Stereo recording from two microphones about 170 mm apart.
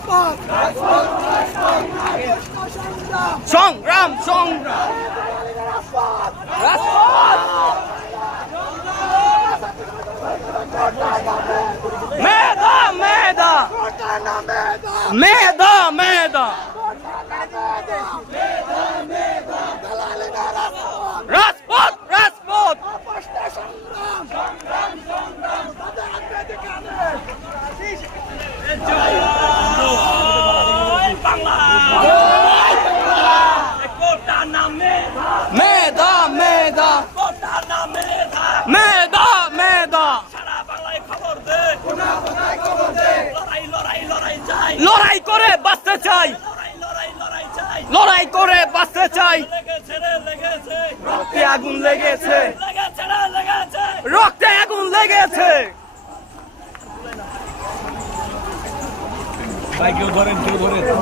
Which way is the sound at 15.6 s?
Centre (ahead or behind).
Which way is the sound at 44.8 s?
20° right (ahead or behind).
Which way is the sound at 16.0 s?
Centre (ahead or behind).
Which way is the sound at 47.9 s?
25° right (ahead or behind).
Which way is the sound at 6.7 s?
20° left (ahead or behind).